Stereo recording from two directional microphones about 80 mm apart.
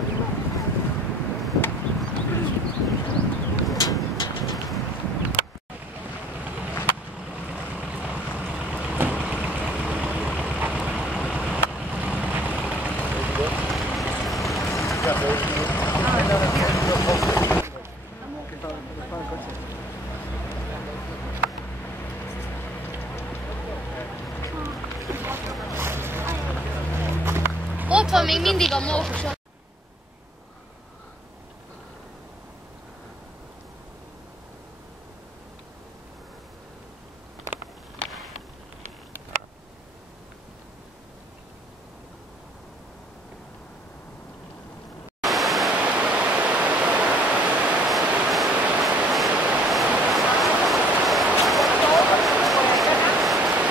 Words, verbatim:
Otthon még mindig a mókusok.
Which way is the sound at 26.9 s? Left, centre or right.
Right.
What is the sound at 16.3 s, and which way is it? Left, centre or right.
Vehicle, left.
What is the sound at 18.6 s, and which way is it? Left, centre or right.
Speech, left.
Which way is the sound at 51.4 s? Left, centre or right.
Centre.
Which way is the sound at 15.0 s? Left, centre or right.
Left.